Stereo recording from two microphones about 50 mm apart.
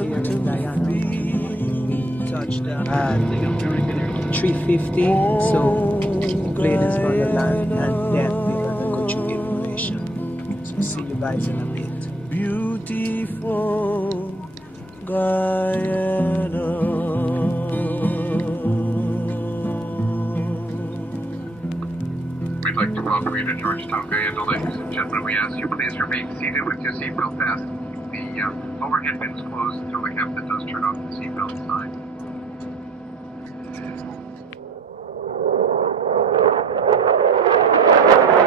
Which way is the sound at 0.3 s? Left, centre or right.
Left.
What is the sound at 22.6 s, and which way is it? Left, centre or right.
Speech, left.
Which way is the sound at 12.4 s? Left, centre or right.
Left.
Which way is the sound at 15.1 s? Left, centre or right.
Left.